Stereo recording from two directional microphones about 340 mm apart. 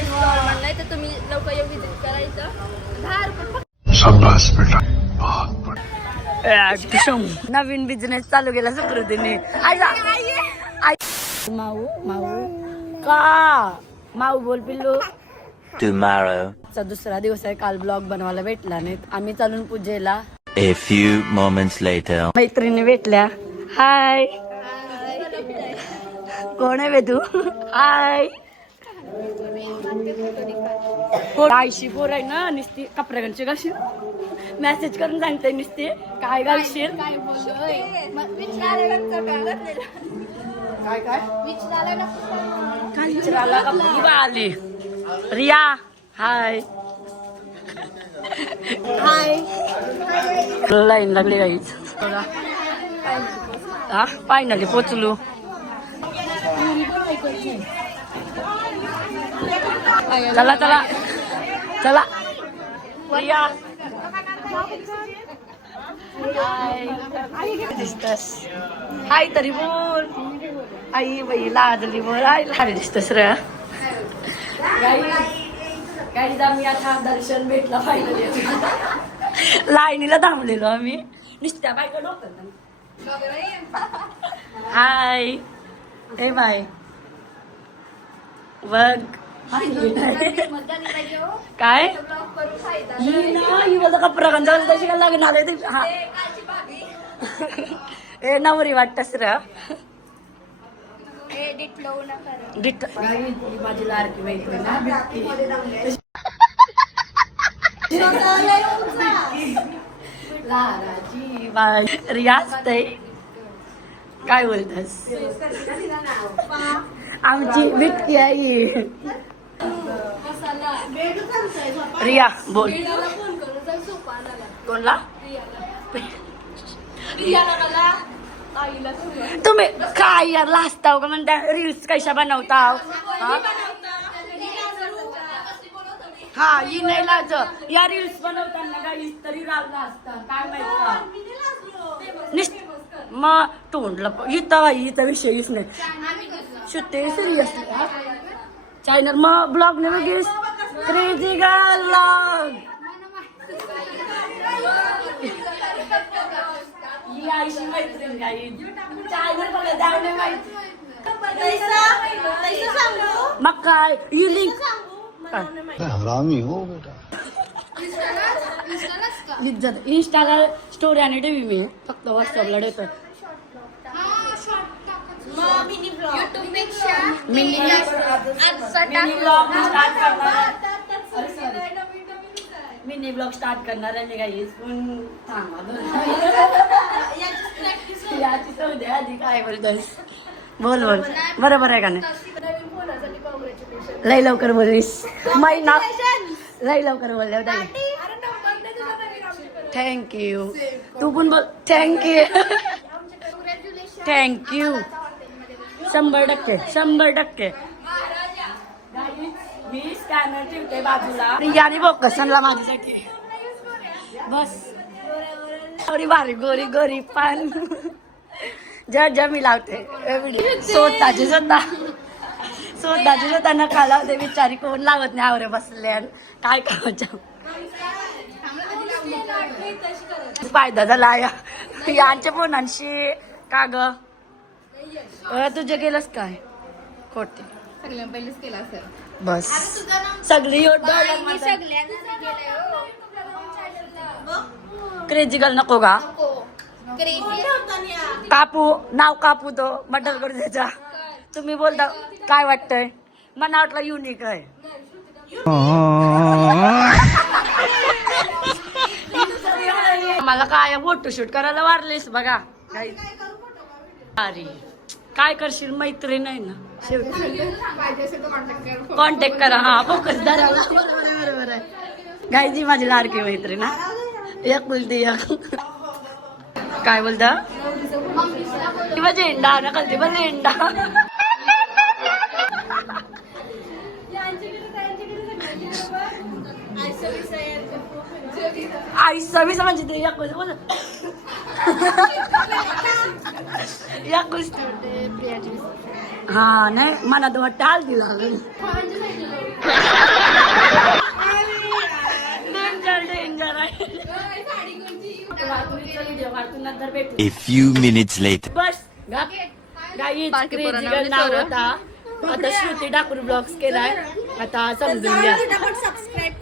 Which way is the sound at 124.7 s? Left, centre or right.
Centre.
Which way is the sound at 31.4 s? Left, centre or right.
Centre.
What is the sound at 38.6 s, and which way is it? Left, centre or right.
A woman's voice, right.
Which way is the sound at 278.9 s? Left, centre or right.
Centre.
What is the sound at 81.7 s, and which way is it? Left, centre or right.
A woman's voice, left.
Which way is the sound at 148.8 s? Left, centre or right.
Centre.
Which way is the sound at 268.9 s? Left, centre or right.
Centre.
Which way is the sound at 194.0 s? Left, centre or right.
Centre.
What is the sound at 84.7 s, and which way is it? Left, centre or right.
A woman's voice, centre.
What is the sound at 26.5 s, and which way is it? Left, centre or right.
A woman's voice, centre.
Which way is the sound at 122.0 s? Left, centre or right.
Centre.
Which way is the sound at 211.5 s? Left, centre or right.
Centre.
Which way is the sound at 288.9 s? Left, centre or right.
Centre.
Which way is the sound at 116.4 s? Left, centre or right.
Centre.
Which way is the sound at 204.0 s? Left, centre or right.
Centre.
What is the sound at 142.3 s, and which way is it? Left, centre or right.
A woman's voice, centre.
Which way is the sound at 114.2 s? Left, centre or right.
Centre.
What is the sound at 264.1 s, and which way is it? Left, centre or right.
Speech, centre.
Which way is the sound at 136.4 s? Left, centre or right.
Centre.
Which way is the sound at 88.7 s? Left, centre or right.
Centre.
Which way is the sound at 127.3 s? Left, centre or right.
Left.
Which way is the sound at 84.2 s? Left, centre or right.
Centre.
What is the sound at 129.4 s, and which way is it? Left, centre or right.
A woman's voice, centre.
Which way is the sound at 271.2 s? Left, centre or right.
Centre.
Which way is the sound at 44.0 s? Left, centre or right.
Left.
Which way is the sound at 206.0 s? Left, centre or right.
Centre.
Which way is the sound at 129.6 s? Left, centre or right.
Centre.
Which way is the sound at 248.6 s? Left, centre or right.
Centre.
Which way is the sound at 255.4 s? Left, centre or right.
Centre.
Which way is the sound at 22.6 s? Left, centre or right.
Centre.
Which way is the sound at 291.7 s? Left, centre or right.
Centre.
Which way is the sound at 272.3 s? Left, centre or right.
Centre.